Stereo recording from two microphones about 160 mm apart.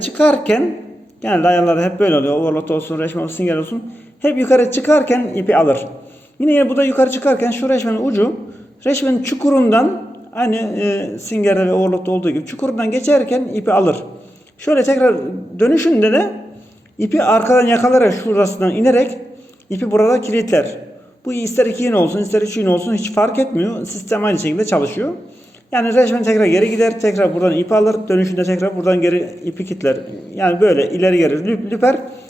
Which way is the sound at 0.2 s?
10° left (ahead or behind).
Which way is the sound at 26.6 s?
5° left (ahead or behind).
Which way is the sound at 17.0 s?
15° left (ahead or behind).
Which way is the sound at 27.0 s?
20° left (ahead or behind).